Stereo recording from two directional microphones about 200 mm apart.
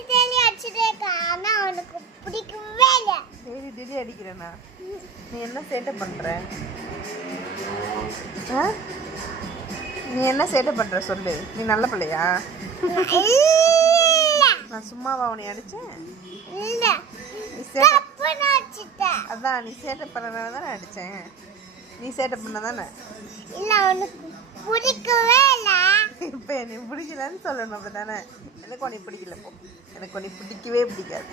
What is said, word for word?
daily அடிச்சிட்டேக்கா ஆனா உனக்கு பிடிக்கவே இல்ல டெய்லி டெய்லி அடிக்கிறேனா நீ என்ன சேட்டை பண்ற ஆ நீ என்ன சேட்டை பண்ற சொல்லு நீ நல்ல பிள்ளையா இல்ல நான் சும்மாவா உன்னை அடிச்சேன் இல்ல நீ சேட்டை அடிச்சிட்ட அதான் நீ சேட்டை பண்ணனால தான் அடிச்சேன் நீ சேட்டை பண்ணதானே இல்ல உனக்கு பிடிக்கவே இல்ல இப்போ நீ பிடிக்கலன்னு சொல்லணும் அப்படிதானே எனக்கு உன்னை பிடிக்கல போ எனக்கு உன்னை பிடிக்கவே பிடிக்காது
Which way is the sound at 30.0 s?
10° left (ahead or behind).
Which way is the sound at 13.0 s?
15° left (ahead or behind).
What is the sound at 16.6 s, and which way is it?
Children playing, 15° left (ahead or behind).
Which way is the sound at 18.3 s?
15° left (ahead or behind).